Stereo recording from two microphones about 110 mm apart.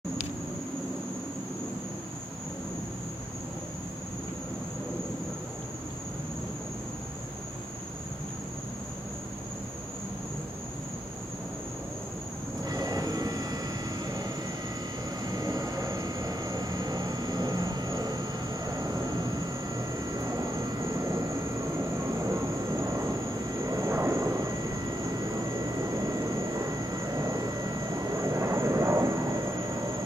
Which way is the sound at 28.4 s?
25° right (ahead or behind).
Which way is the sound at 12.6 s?
35° right (ahead or behind).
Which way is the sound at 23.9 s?
25° right (ahead or behind).